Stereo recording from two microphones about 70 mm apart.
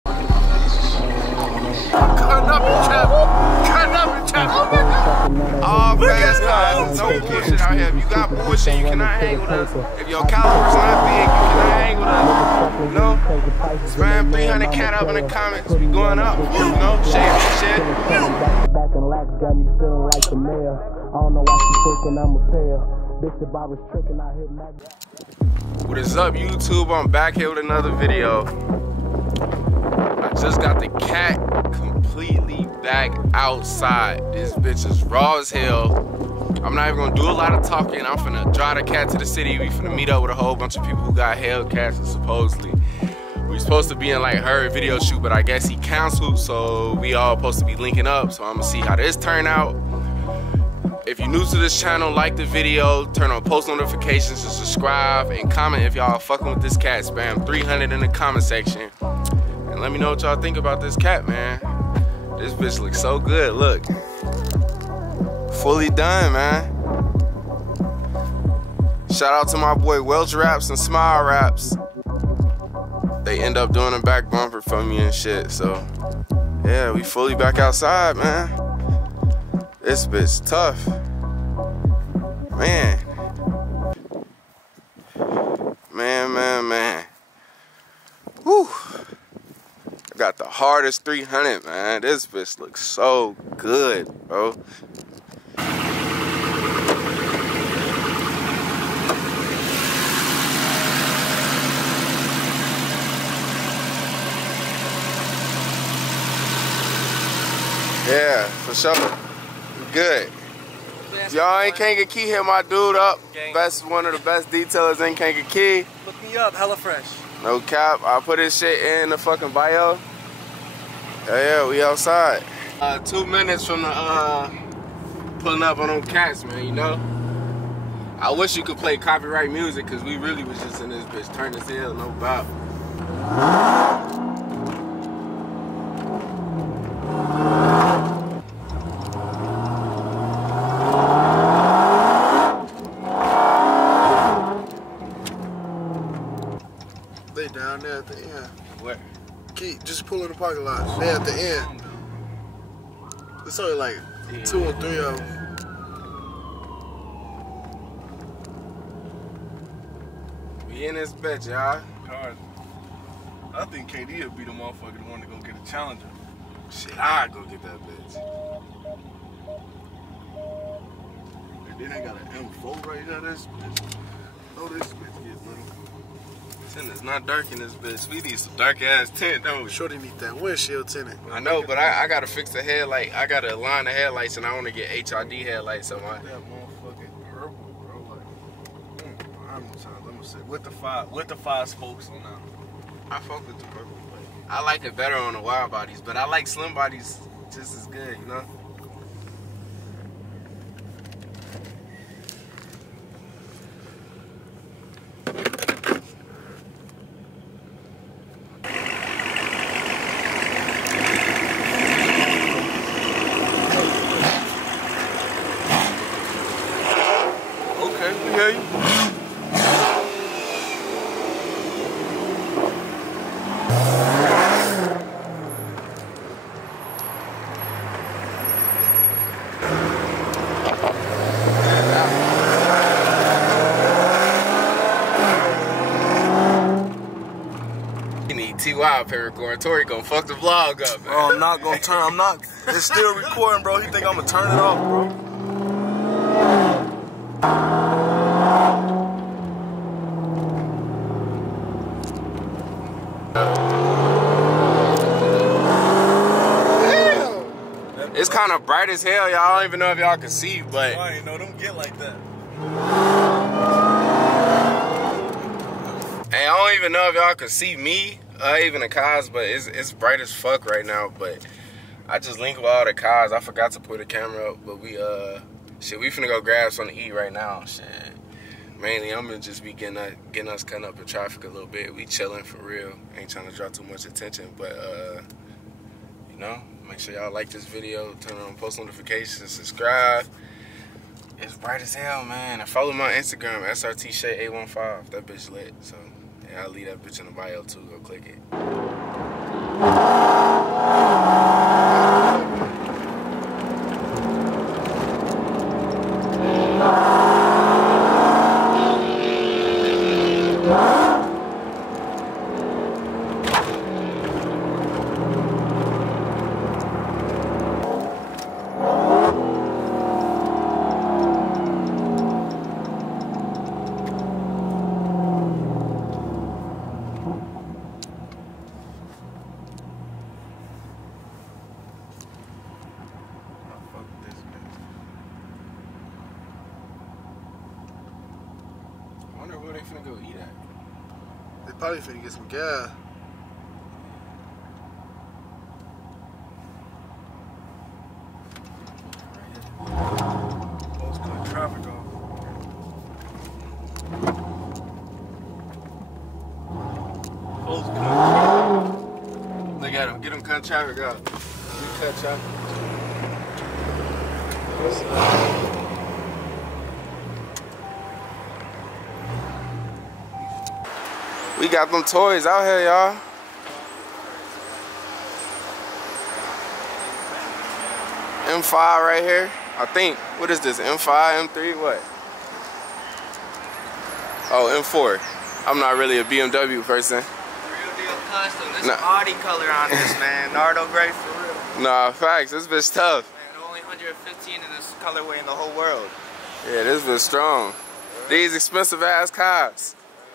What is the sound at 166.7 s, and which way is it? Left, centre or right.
Speech, centre.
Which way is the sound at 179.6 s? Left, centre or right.
Centre.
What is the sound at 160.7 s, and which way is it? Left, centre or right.
Vehicle, centre.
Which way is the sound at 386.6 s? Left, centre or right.
Left.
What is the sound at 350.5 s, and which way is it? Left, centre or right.
Tick-tock, centre.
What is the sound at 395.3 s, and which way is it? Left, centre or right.
Speech, left.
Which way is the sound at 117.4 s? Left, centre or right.
Centre.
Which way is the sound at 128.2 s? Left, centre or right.
Centre.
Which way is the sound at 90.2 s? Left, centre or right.
Centre.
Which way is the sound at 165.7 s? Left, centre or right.
Centre.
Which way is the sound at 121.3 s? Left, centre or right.
Centre.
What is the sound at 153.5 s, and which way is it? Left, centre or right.
Speech, centre.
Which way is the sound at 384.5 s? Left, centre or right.
Centre.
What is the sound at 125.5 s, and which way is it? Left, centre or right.
Speech, centre.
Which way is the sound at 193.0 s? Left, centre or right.
Centre.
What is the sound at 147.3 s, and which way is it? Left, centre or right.
Vehicle, centre.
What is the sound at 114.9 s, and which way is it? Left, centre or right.
Speech, left.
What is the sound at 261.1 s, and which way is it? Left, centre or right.
Speech, right.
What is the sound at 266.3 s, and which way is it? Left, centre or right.
Speech, centre.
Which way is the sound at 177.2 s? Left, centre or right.
Left.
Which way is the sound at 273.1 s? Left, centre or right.
Right.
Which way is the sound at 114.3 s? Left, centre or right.
Left.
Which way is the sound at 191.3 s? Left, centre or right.
Centre.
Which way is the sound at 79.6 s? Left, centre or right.
Centre.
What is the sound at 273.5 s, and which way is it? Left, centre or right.
Speech, centre.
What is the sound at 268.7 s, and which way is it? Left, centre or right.
Speech, centre.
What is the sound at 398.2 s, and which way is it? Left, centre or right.
Speech, centre.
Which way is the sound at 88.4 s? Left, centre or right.
Centre.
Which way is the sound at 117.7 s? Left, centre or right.
Centre.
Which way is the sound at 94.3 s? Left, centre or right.
Centre.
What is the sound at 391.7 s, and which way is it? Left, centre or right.
Speech, centre.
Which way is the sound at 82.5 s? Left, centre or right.
Centre.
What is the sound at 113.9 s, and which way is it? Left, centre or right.
Speech, left.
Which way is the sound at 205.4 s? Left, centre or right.
Right.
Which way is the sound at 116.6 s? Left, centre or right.
Right.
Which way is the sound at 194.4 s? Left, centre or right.
Centre.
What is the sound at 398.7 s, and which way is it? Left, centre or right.
Speech, left.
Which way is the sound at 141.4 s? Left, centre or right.
Left.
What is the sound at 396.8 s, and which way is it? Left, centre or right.
Speech, left.